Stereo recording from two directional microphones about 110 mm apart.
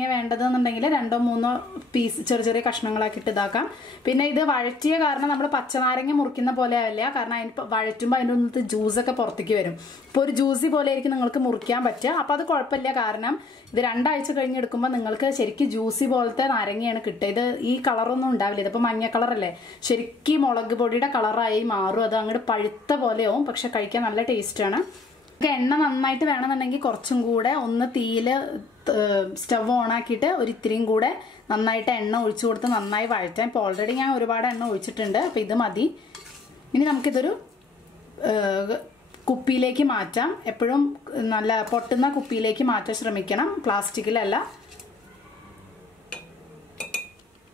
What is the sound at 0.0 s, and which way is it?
A woman's voice, 35° left (ahead or behind).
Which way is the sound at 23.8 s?
35° left (ahead or behind).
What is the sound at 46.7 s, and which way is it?
Cutlery, 5° left (ahead or behind).